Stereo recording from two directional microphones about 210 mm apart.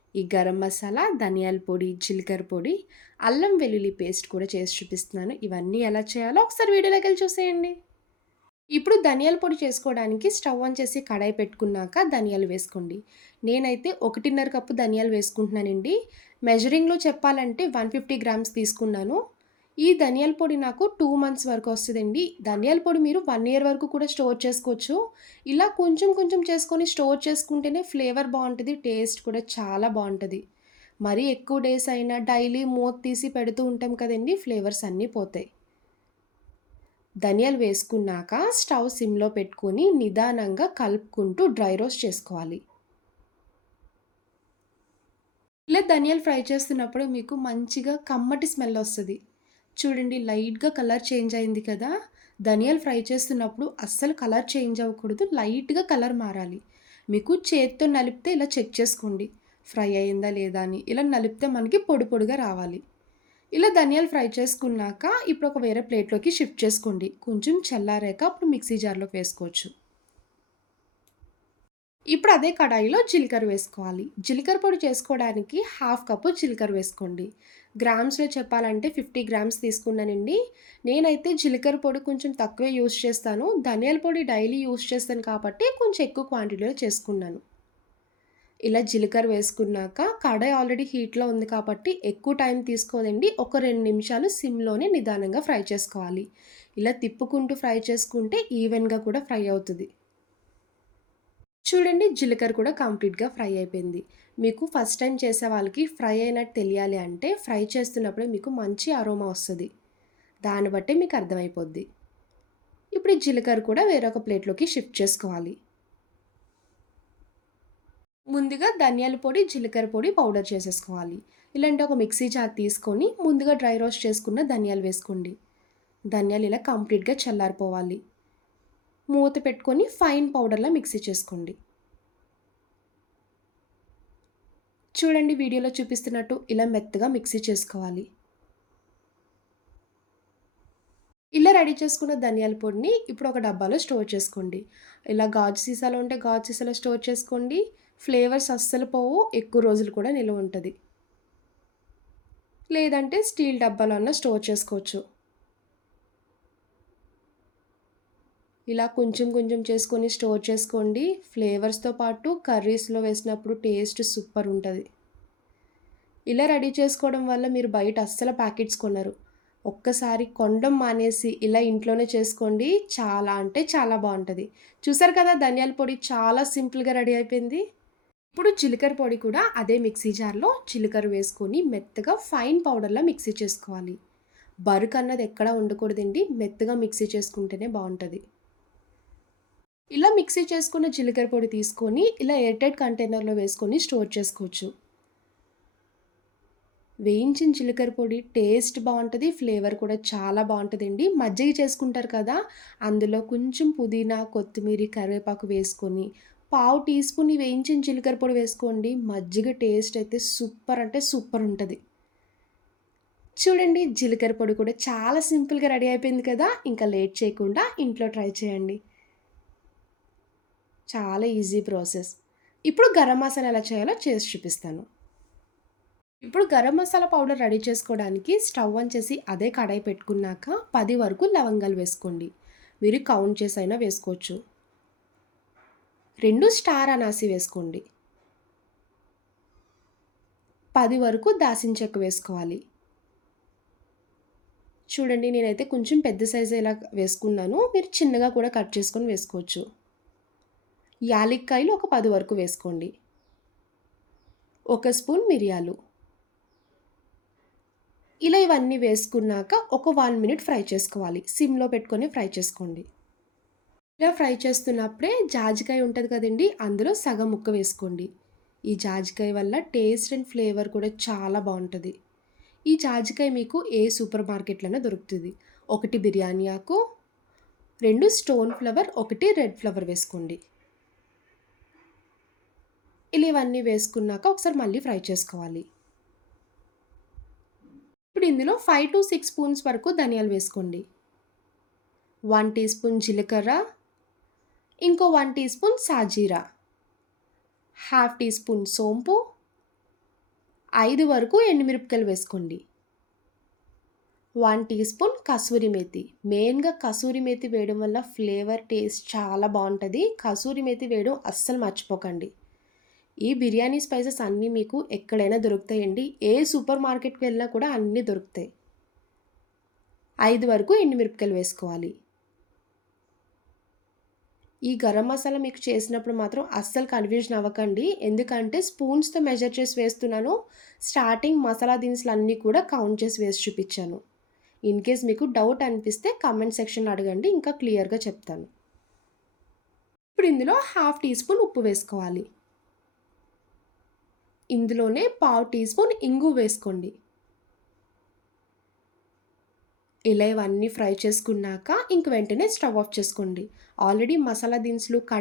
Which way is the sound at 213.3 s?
45° left (ahead or behind).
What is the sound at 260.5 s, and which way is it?
Speech, 45° left (ahead or behind).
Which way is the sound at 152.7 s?
50° left (ahead or behind).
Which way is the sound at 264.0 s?
50° left (ahead or behind).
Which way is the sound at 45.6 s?
50° left (ahead or behind).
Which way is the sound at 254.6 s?
40° left (ahead or behind).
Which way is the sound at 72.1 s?
50° left (ahead or behind).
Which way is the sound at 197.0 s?
45° left (ahead or behind).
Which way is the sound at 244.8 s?
45° left (ahead or behind).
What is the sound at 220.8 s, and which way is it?
Speech, 45° left (ahead or behind).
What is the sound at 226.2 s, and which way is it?
Speech, 50° left (ahead or behind).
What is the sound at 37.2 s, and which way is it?
Speech, 45° left (ahead or behind).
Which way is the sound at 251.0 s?
45° left (ahead or behind).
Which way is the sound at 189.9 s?
50° left (ahead or behind).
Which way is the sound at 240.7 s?
45° left (ahead or behind).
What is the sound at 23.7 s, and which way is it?
Speech, 45° left (ahead or behind).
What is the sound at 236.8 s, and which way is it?
Speech, 50° left (ahead or behind).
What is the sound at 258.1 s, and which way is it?
Speech, 45° left (ahead or behind).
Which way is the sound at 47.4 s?
50° left (ahead or behind).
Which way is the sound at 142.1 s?
50° left (ahead or behind).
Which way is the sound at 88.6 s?
45° left (ahead or behind).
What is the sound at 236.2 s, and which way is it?
Speech, 45° left (ahead or behind).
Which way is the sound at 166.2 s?
45° left (ahead or behind).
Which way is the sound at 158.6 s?
45° left (ahead or behind).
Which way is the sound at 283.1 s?
45° left (ahead or behind).